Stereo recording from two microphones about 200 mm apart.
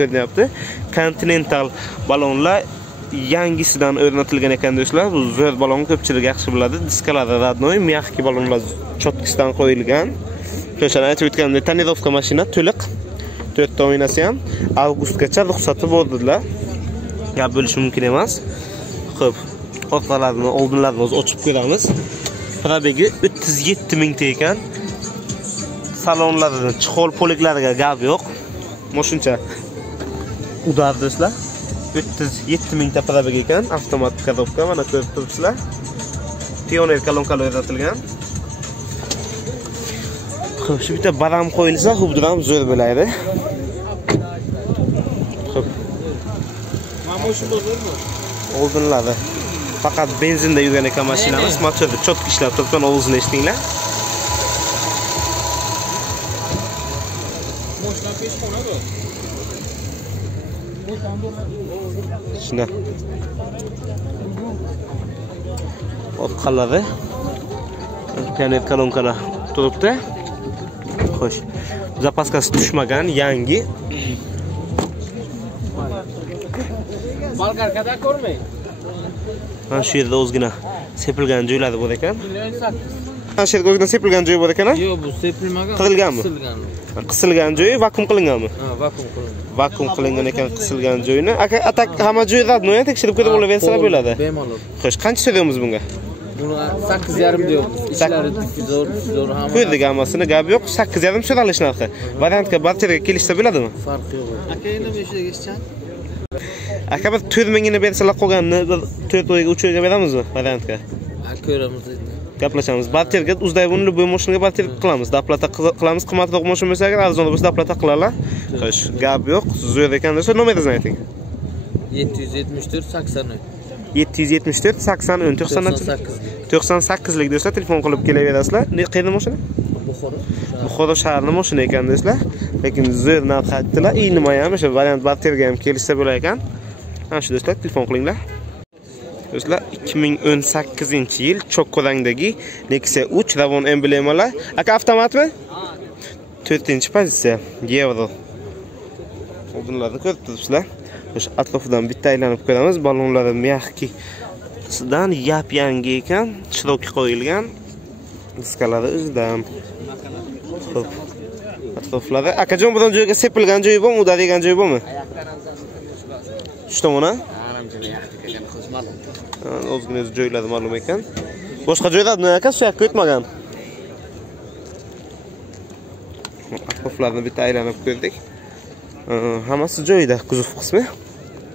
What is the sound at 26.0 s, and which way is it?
A man's voice, 15° right (ahead or behind).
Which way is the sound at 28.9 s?
5° left (ahead or behind).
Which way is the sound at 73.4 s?
15° right (ahead or behind).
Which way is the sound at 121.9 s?
55° left (ahead or behind).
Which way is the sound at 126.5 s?
5° right (ahead or behind).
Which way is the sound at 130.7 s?
10° right (ahead or behind).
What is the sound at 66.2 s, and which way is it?
Speech, 20° right (ahead or behind).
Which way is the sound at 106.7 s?
Centre (ahead or behind).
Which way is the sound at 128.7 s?
5° left (ahead or behind).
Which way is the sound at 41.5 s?
15° right (ahead or behind).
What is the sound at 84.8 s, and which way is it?
Speech, 40° left (ahead or behind).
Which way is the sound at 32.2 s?
5° left (ahead or behind).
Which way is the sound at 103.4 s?
10° left (ahead or behind).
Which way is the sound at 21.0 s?
35° right (ahead or behind).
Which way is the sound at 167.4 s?
65° right (ahead or behind).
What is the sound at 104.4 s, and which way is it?
A man's voice, 45° left (ahead or behind).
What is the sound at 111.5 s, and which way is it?
A man's voice, 50° left (ahead or behind).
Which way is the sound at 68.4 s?
20° right (ahead or behind).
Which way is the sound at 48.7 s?
15° right (ahead or behind).